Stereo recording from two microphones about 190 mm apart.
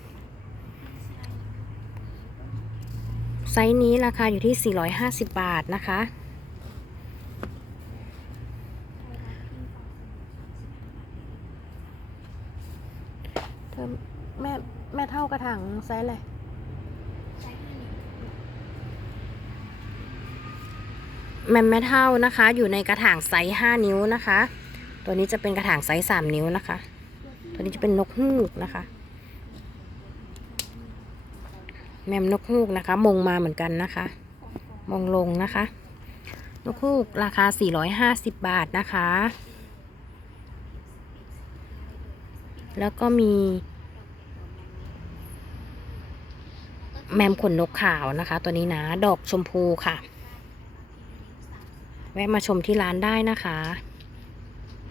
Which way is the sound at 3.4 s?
5° left (ahead or behind).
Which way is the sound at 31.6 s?
Centre (ahead or behind).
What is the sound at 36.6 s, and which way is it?
Speech, 5° left (ahead or behind).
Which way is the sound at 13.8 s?
15° left (ahead or behind).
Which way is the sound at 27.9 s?
20° right (ahead or behind).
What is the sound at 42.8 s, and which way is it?
Speech, centre (ahead or behind).